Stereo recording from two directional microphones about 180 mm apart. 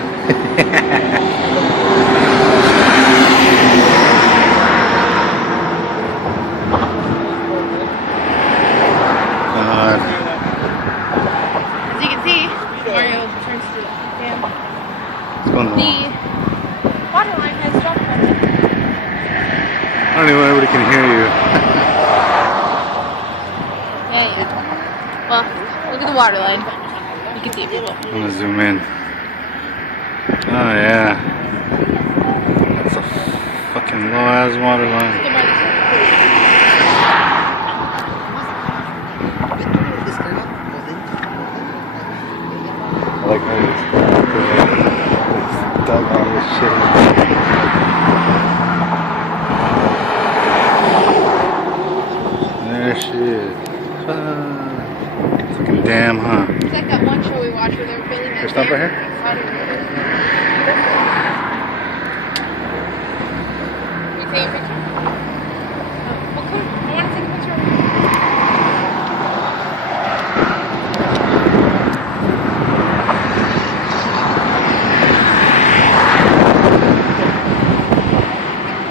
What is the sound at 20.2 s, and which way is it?
Speech, 10° right (ahead or behind).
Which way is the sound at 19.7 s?
50° left (ahead or behind).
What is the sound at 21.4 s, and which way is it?
Speech, 45° left (ahead or behind).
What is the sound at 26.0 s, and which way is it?
Speech, 20° left (ahead or behind).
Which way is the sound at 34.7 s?
45° left (ahead or behind).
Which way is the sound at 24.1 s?
25° left (ahead or behind).